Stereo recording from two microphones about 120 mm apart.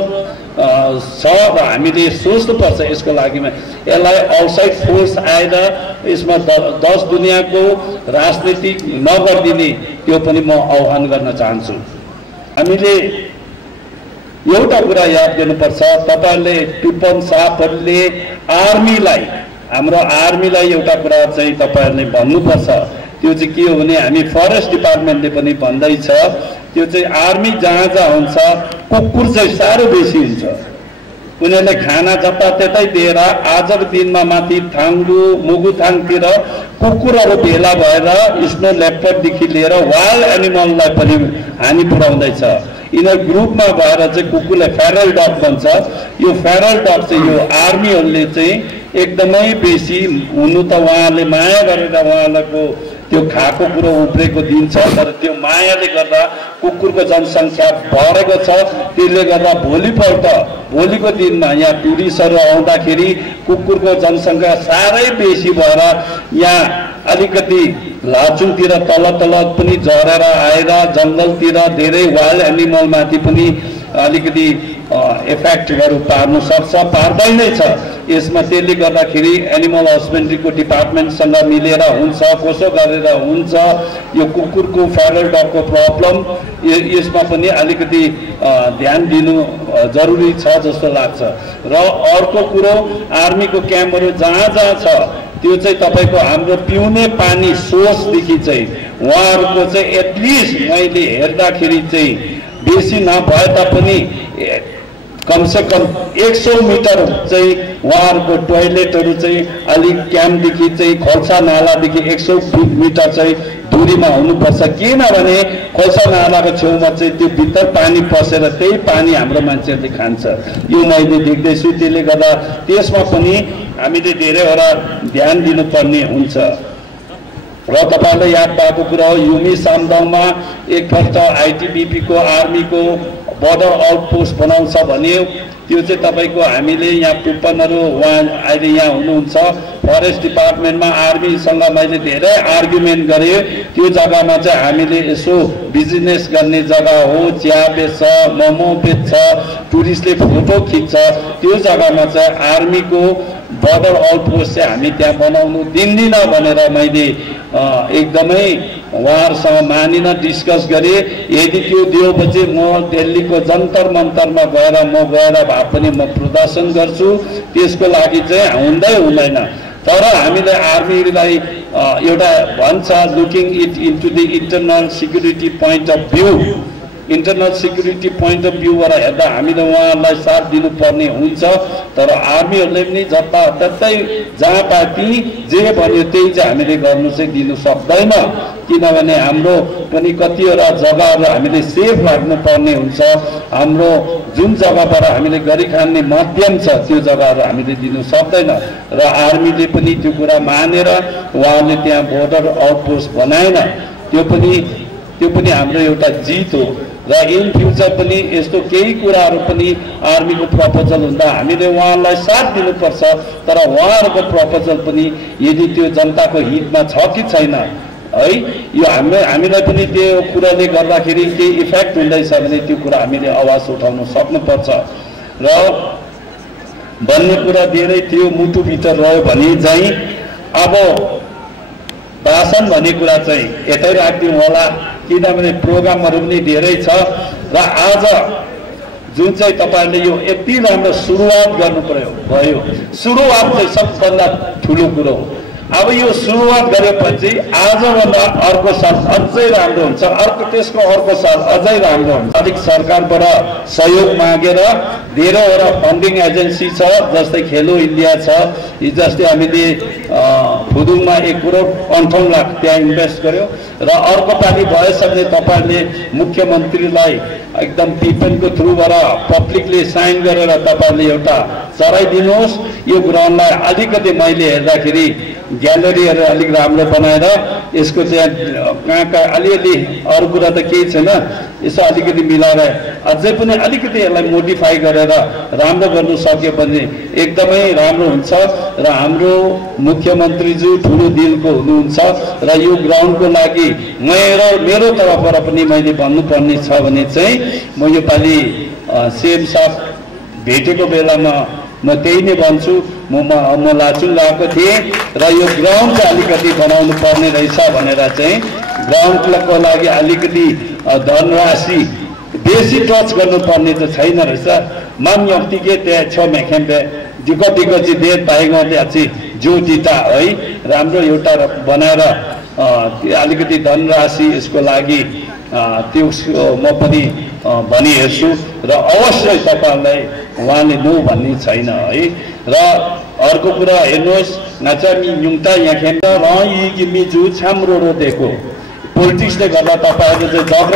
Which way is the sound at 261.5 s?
55° left (ahead or behind).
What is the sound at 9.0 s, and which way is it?
A man's voice, 50° left (ahead or behind).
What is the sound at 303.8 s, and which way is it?
A man's voice, 35° left (ahead or behind).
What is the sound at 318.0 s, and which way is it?
A man's voice, 35° left (ahead or behind).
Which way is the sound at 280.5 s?
30° left (ahead or behind).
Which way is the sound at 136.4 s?
35° left (ahead or behind).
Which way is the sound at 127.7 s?
45° left (ahead or behind).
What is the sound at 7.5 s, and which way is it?
A man's voice, 55° left (ahead or behind).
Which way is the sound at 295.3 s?
30° left (ahead or behind).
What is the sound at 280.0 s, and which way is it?
A man's voice, 45° left (ahead or behind).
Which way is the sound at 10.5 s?
50° left (ahead or behind).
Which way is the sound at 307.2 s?
30° left (ahead or behind).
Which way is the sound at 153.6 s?
50° left (ahead or behind).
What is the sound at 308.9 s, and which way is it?
A man's voice, 40° left (ahead or behind).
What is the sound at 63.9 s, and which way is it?
A man's voice, 35° left (ahead or behind).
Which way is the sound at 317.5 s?
30° left (ahead or behind).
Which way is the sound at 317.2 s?
45° left (ahead or behind).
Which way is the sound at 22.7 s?
35° left (ahead or behind).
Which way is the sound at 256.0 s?
30° left (ahead or behind).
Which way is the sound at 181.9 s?
40° left (ahead or behind).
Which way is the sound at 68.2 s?
35° left (ahead or behind).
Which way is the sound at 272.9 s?
40° left (ahead or behind).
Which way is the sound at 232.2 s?
40° left (ahead or behind).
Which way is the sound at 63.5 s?
50° left (ahead or behind).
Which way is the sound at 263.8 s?
45° left (ahead or behind).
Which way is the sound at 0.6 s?
40° left (ahead or behind).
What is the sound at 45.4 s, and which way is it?
A man's voice, 40° left (ahead or behind).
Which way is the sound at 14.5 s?
40° left (ahead or behind).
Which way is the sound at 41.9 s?
45° left (ahead or behind).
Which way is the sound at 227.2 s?
35° left (ahead or behind).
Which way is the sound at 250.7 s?
50° left (ahead or behind).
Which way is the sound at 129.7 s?
45° left (ahead or behind).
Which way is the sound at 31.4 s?
35° left (ahead or behind).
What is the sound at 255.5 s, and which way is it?
A man's voice, 45° left (ahead or behind).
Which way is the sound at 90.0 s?
45° left (ahead or behind).